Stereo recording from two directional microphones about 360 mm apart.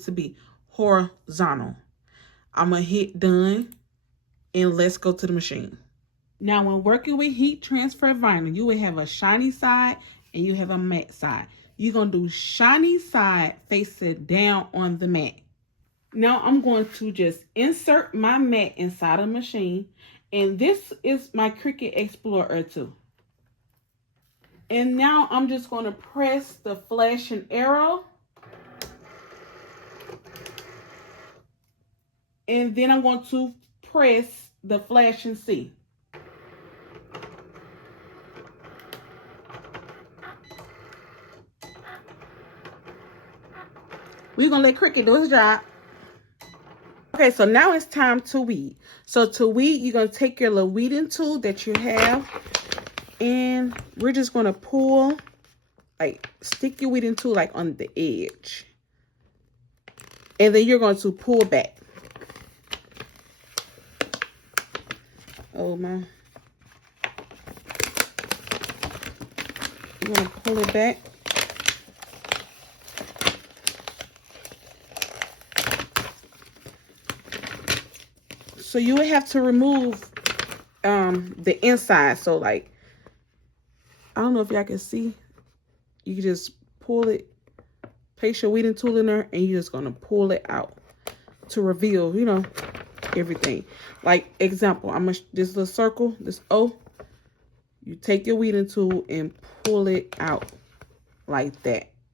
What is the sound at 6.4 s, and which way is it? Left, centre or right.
Speech, centre.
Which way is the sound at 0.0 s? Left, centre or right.
Centre.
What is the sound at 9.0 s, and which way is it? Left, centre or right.
Speech, centre.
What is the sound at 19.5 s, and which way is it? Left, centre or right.
Speech, left.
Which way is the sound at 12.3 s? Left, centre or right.
Centre.